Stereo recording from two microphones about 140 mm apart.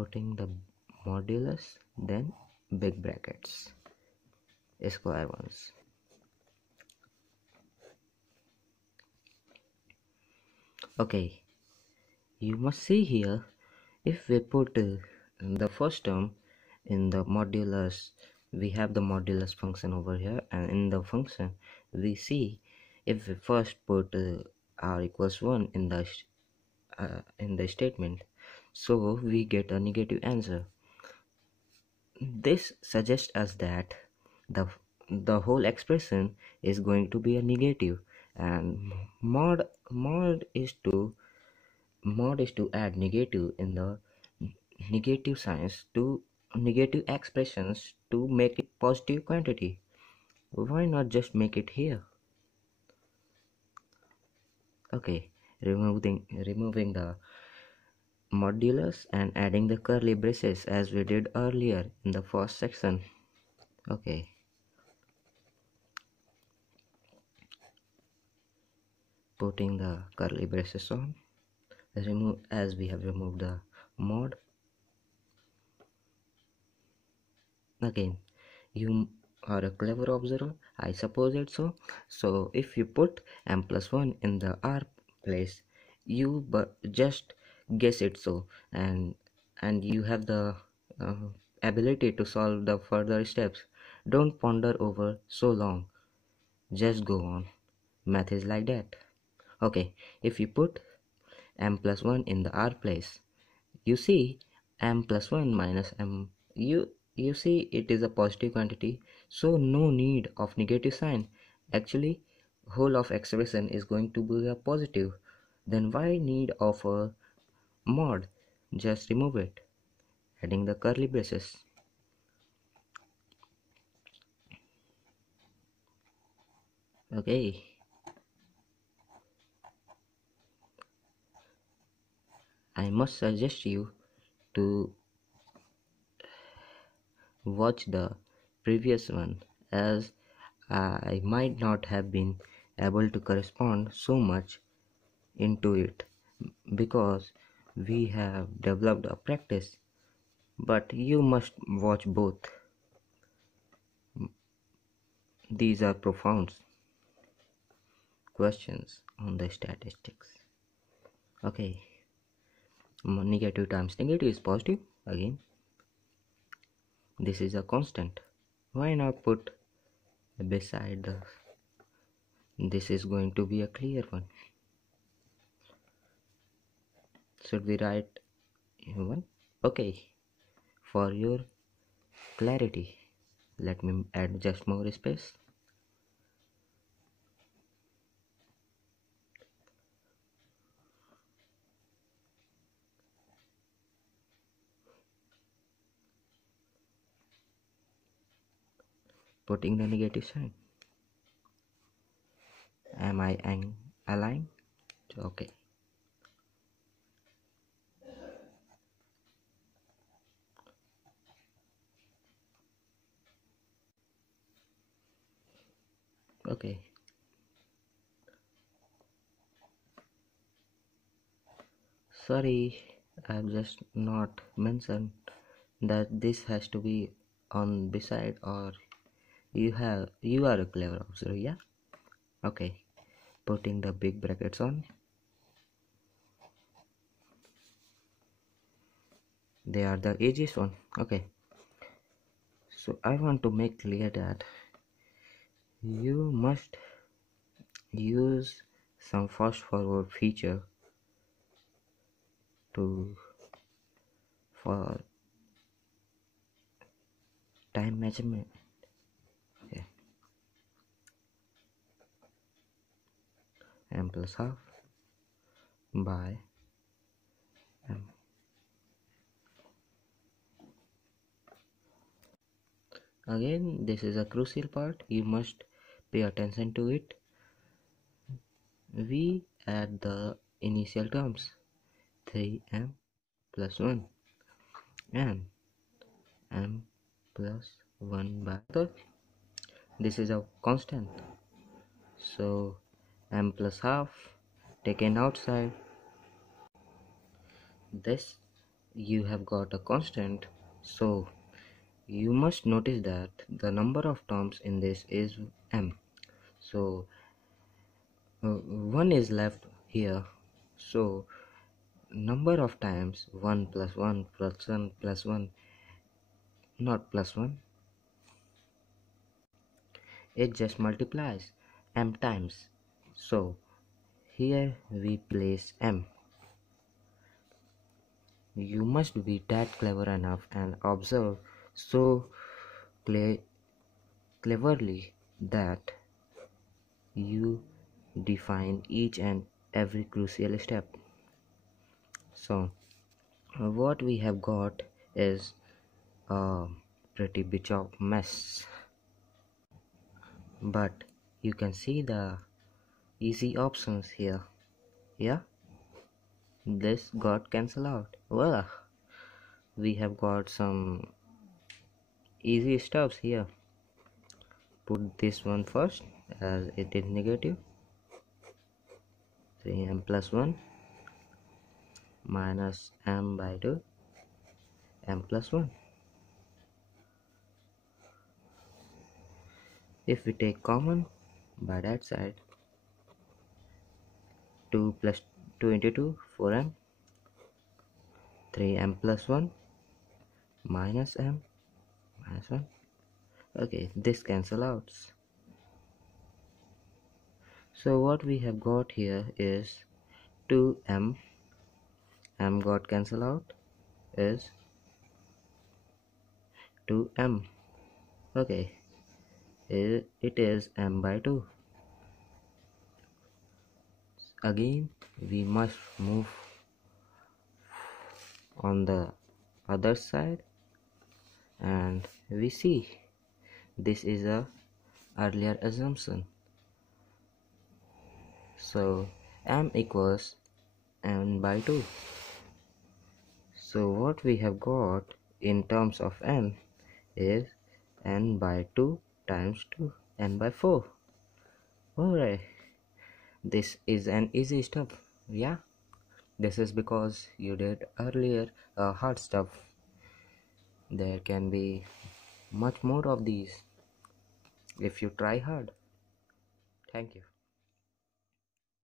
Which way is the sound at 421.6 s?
25° left (ahead or behind).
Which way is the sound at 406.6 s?
5° left (ahead or behind).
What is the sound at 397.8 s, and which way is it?
Speech, 10° left (ahead or behind).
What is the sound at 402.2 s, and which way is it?
Speech, 15° left (ahead or behind).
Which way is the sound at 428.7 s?
25° left (ahead or behind).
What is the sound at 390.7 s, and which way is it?
Speech, 20° left (ahead or behind).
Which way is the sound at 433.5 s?
25° left (ahead or behind).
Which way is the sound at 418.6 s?
25° left (ahead or behind).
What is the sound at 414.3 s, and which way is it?
Speech, 20° left (ahead or behind).